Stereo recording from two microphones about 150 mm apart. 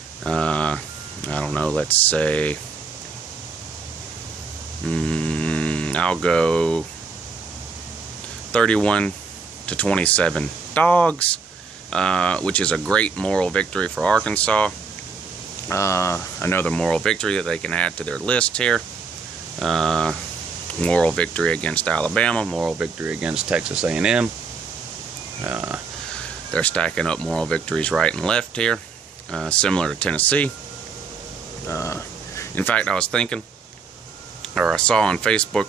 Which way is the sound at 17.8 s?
5° left (ahead or behind).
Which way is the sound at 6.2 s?
5° left (ahead or behind).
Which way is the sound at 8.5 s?
5° left (ahead or behind).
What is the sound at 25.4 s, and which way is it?
Speech, 10° right (ahead or behind).